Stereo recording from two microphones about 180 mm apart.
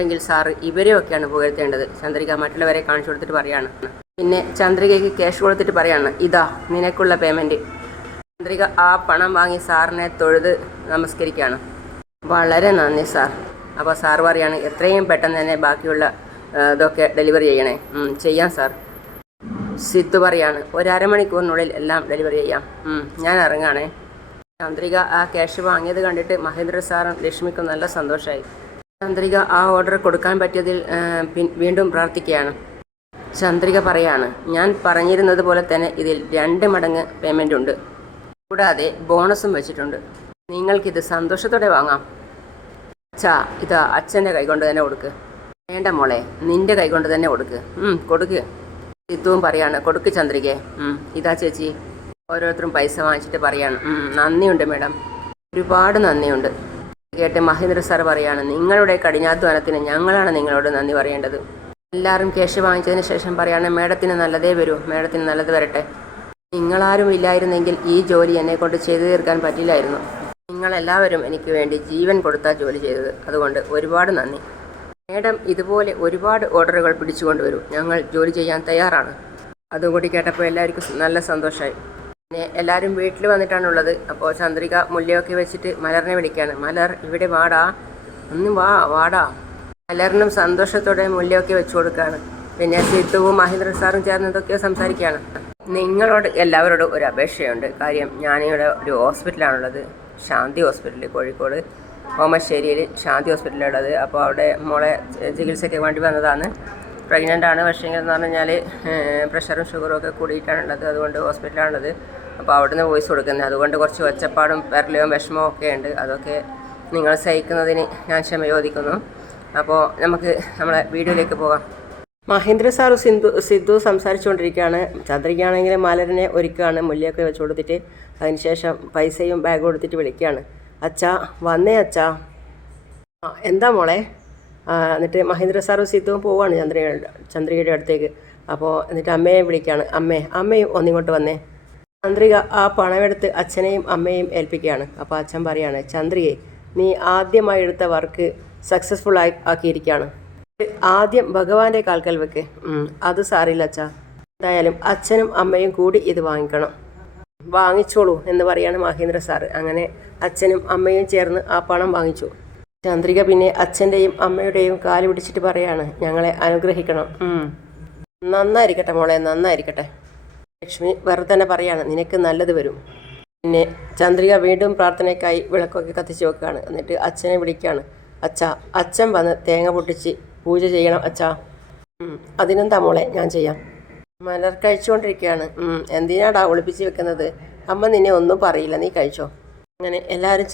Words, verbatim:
എങ്കിൽ സാറ് ഇവരെയൊക്കെയാണ് പുകഴ്ത്തേണ്ടത്. ചന്ദ്രിക മറ്റുള്ളവരെ കാണിച്ചു കൊടുത്തിട്ട് പറയാണ്. പിന്നെ ചന്ദ്രികയ്ക്ക് ക്യാഷ് കൊടുത്തിട്ട് പറയാണ്, ഇതാ നിനക്കുള്ള പേയ്മെൻറ്റ്. ചന്ദ്രിക ആ പണം വാങ്ങി സാറിനെ തൊഴുത് നമസ്കരിക്കുകയാണ്. വളരെ നന്ദി സാർ. അപ്പോൾ സാർ പറയാണ്, എത്രയും പെട്ടെന്ന് തന്നെ ബാക്കിയുള്ള ഇതൊക്കെ ഡെലിവറി ചെയ്യണേ. ചെയ്യാം സാർ. സിദ്ധു പറയാണ്, ഒരമണിക്കൂറിനുള്ളിൽ എല്ലാം ഡെലിവറി ചെയ്യാം. ഞാൻ ഇറങ്ങാണേ. ചന്ദ്രിക ആ ക്യാഷ് വാങ്ങിയത് കണ്ടിട്ട് മഹേന്ദ്ര സാറും ലക്ഷ്മിക്കും നല്ല സന്തോഷമായി. ചന്ദ്രിക ആ ഓർഡർ കൊടുക്കാൻ പറ്റിയതിൽ വീണ്ടും പ്രാർത്ഥിക്കുകയാണ്. ചന്ദ്രിക പറയാണ്, ഞാൻ പറഞ്ഞിരുന്നത് പോലെ തന്നെ ഇതിൽ രണ്ട് മടങ്ങ് പേയ്മെൻ്റ് ഉണ്ട്, കൂടാതെ ബോണസും വെച്ചിട്ടുണ്ട്. നിങ്ങൾക്കിത് സന്തോഷത്തോടെ വാങ്ങാം. അച്ഛാ, ഇത് അച്ഛൻ്റെ കൈകൊണ്ട് തന്നെ കൊടുക്ക്. വേണ്ട മോളെ, നിൻ്റെ കൈകൊണ്ട് തന്നെ കൊടുക്ക്. കൊടുക്ക്. സിദ്ധുവും പറയാണ്, കൊടുക്ക് ചന്ദ്രികയെ. ഇതാ ചേച്ചി. ഓരോരുത്തരും പൈസ വാങ്ങിച്ചിട്ട് പറയാണ്, നന്ദിയുണ്ട് മാഡം, ഒരുപാട് നന്ദിയുണ്ട്. കേട്ട് മഹേന്ദ്ര സാർ പറയാണ്, നിങ്ങളുടെ കഠിനാധ്വാനത്തിന് ഞങ്ങളാണ് നിങ്ങളോട് നന്ദി പറയേണ്ടത്. എല്ലാവരും ക്യാഷ് വാങ്ങിച്ചതിന് ശേഷം പറയാണ്, മേഡത്തിന് നല്ലതേ വരൂ, മേഡത്തിന് നല്ലത് വരട്ടെ. നിങ്ങളാരും ഇല്ലായിരുന്നെങ്കിൽ ഈ ജോലി എന്നെക്കൊണ്ട് ചെയ്തു തീർക്കാൻ പറ്റില്ലായിരുന്നു. നിങ്ങളെല്ലാവരും എനിക്ക് വേണ്ടി ജീവൻ കൊടുത്താൽ ജോലി ചെയ്തത്, അതുകൊണ്ട് ഒരുപാട് നന്ദി. മേഡം ഇതുപോലെ ഒരുപാട് ഓർഡറുകൾ പിടിച്ചുകൊണ്ടുവരൂ, ഞങ്ങൾ ജോലി ചെയ്യാൻ തയ്യാറാണ്. അതുകൂടി കേട്ടപ്പോൾ എല്ലാവർക്കും നല്ല സന്തോഷമായി. പിന്നെ എല്ലാവരും വീട്ടിൽ വന്നിട്ടാണുള്ളത്. അപ്പോൾ ചന്ദ്രിക മുല്ലയൊക്കെ വെച്ചിട്ട് മലറിനെ വിളിക്കുകയാണ്. മലർ, ഇവിടെ വാടാ, ഒന്നും വാ വാടാ. മലറിനും സന്തോഷത്തോടെ മുല്ലയൊക്കെ വെച്ചു കൊടുക്കുകയാണ്. പിന്നെ സിദ്ധുവും മഹേന്ദ്ര സാറും ചേർന്ന് എന്തൊക്കെയോ സംസാരിക്കുകയാണ്. നിങ്ങളോട് എല്ലാവരോടും ഒരു അപേക്ഷയുണ്ട്. കാര്യം ഞാനിവിടെ ഒരു ഹോസ്പിറ്റലാണുള്ളത്, ശാന്തി ഹോസ്പിറ്റൽ, കോഴിക്കോട് ഓമശ്ശേരിയിൽ ശാന്തി ഹോസ്പിറ്റലുള്ളത്. അപ്പോൾ അവിടെ മോളെ ചികിത്സയ്ക്ക് വേണ്ടി വന്നതാണ്. പ്രഗ്നൻ്റ് ആണ്. പക്ഷേ എന്ന് പറഞ്ഞാൽ പ്രഷറും ഷുഗറും ഒക്കെ കൂടിയിട്ടാണുള്ളത്, അതുകൊണ്ട് ഹോസ്പിറ്റലാണുള്ളത്. അപ്പോൾ അവിടെ നിന്ന് വോയിസ് കൊടുക്കുന്നത്, അതുകൊണ്ട് കുറച്ച് ഒച്ചപ്പാടും പെരലവും വിഷമവും ഒക്കെ ഉണ്ട്. അതൊക്കെ നിങ്ങൾ സഹിക്കുന്നതിന് ഞാൻ ക്ഷമ ചോദിക്കുന്നു. അപ്പോൾ നമുക്ക് നമ്മളെ വീഡിയോയിലേക്ക് പോകാം. മഹേന്ദ്ര സാറും സിന്ധു സിദ്ധു സംസാരിച്ചുകൊണ്ടിരിക്കുകയാണ്. ചന്ദ്രികയാണെങ്കിൽ മലരിനെ ഒരുക്കുകയാണ്, മുല്ലയൊക്കെ വെച്ച് കൊടുത്തിട്ട്. അതിനുശേഷം പൈസയും ബാഗ് കൊടുത്തിട്ട് വിളിക്കുകയാണ്. അച്ഛാ വന്നേ അച്ഛാ. ആ എന്താ മോളെ? എന്നിട്ട് മഹേന്ദ്ര സാറും സിദ്ധുവും പോവുകയാണ് ചന്ദ്രിക ചന്ദ്രികയുടെ അടുത്തേക്ക്. അപ്പോൾ എന്നിട്ട് അമ്മയെ വിളിക്കുകയാണ്. അമ്മേ അമ്മയും ഒന്നിങ്ങോട്ട് വന്നേ. ചന്ദ്രിക ആ പണമെടുത്ത് അച്ഛനെയും അമ്മയെയും ഏൽപ്പിക്കുകയാണ്. അപ്പോൾ അച്ഛൻ പറയാണ്, ചന്ദ്രികയെ നീ ആദ്യമായി എടുത്ത വർക്ക് സക്സസ്ഫുൾ ആയി ആക്കിയിരിക്കുകയാണ്. ആദ്യം ഭഗവാന്റെ കാൽക്കൽ വെക്ക്. അത് സാറില്ല അച്ഛാ, എന്തായാലും അച്ഛനും അമ്മയും കൂടി ഇത് വാങ്ങിക്കണം. വാങ്ങിച്ചോളൂ എന്ന് പറയാണ് മഹേന്ദ്ര സാറ്. അങ്ങനെ അച്ഛനും അമ്മയും ചേർന്ന് ആ പണം വാങ്ങിച്ചു. ചന്ദ്രിക പിന്നെ അച്ഛൻ്റെയും അമ്മയുടെയും കാല് പിടിച്ചിട്ട് പറയാണ്, ഞങ്ങളെ അനുഗ്രഹിക്കണം. നന്നായിരിക്കട്ടെ മോളെ, നന്നായിരിക്കട്ടെ. ലക്ഷ്മി വെറുതെ തന്നെ പറയാണ്, നിനക്ക് നല്ലത് വരും. പിന്നെ ചന്ദ്രിക വീണ്ടും പ്രാർത്ഥനയ്ക്കായി വിളക്കൊക്കെ കത്തിച്ച് വെക്കുകയാണ്. എന്നിട്ട് അച്ഛനെ വിളിക്കുകയാണ്. അച്ഛാ, അച്ഛൻ വന്ന് തേങ്ങ പൊട്ടിച്ച് പൂജ ചെയ്യണം അച്ഛാ. അതിനെന്താ മോളെ, ഞാൻ ചെയ്യാം. മലർ കഴിച്ചുകൊണ്ടിരിക്കുകയാണ്. എന്തിനാടാ ഒളിപ്പിച്ച് വെക്കുന്നത്? അമ്മ നിന്നെ ഒന്നും പറയില്ല, നീ കഴിച്ചോ. അങ്ങനെ എല്ലാവരും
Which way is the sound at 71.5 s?
15° left (ahead or behind).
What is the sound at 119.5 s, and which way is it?
Speech, 15° left (ahead or behind).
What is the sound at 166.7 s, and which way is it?
Speech, 20° left (ahead or behind).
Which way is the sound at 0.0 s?
20° left (ahead or behind).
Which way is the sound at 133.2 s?
15° left (ahead or behind).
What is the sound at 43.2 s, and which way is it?
A woman's voice, 20° left (ahead or behind).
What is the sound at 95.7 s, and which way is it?
Speech, 10° left (ahead or behind).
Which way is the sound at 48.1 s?
20° left (ahead or behind).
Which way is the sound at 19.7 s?
20° left (ahead or behind).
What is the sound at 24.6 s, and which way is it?
A woman's voice, 20° left (ahead or behind).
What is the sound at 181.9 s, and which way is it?
Speech, 10° left (ahead or behind).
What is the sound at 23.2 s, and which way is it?
A woman's voice, 20° left (ahead or behind).